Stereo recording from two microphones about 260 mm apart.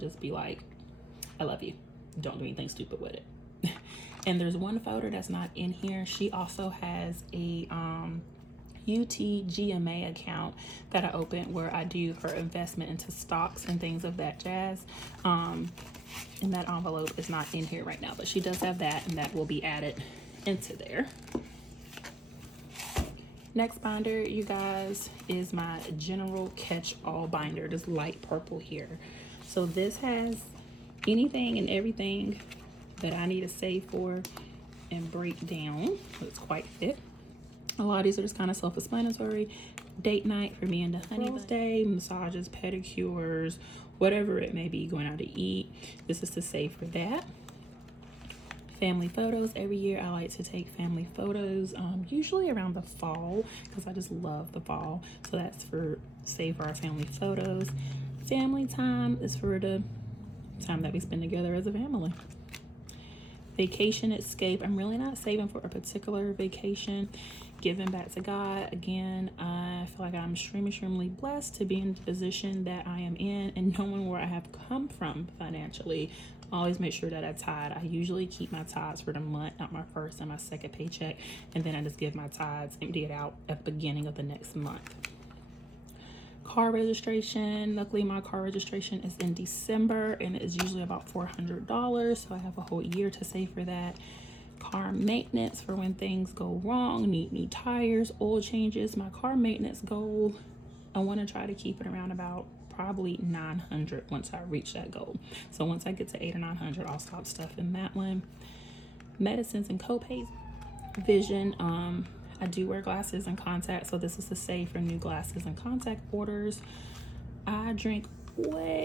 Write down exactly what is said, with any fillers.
just be like, I love you. Don't do anything stupid with it. And there's one photo that's not in here. She also has a um, U T G M A account that I opened where I do her investment into stocks and things of that jazz. Um, and that envelope is not in here right now, but she does have that, and that will be added into there. Next binder, you guys, is my General Catch-All binder, this light purple here. So this has anything and everything that I need to save for and break down. It's quite thick. A lot of these are just kind of self-explanatory. Date night for me and the honey day, massages, pedicures, whatever it may be, going out to eat. This is to save for that. Family photos. Every year I like to take family photos, um, usually around the fall, because I just love the fall. So that's for save for our family photos. Family time is for the time that we spend together as a family. Vacation escape. I'm really not saving for a particular vacation. Giving back to God. Again, I feel like I'm extremely, extremely blessed to be in the position that I am in, and knowing where I have come from financially. Always make sure that I tithe. I usually keep my tithes for the month, not my first and my second paycheck, and then I just give my tithes, empty it out at the beginning of the next month. Car registration. Luckily, my car registration is in December, and it's usually about four hundred dollars, so I have a whole year to save for that. Car maintenance for when things go wrong, need new tires, oil changes. My car maintenance goal, I want to try to keep it around about probably nine hundred once I reach that goal. So once I get to eight or nine hundred, I'll stop stuffing that one. Medicines and copays. Vision. Um, I do wear glasses and contacts, so this is to save for new glasses and contact orders. I drink way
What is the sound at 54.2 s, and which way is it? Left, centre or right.
Speech, left.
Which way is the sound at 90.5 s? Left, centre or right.
Centre.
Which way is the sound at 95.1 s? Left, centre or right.
Left.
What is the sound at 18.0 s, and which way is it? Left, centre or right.
Speech, left.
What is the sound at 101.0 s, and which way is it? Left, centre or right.
Speech, left.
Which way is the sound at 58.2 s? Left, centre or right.
Left.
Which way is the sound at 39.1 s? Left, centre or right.
Centre.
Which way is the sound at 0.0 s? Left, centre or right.
Left.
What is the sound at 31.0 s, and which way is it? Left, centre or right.
Speech, centre.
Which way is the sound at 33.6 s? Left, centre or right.
Left.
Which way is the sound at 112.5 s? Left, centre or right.
Left.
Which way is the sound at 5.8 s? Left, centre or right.
Centre.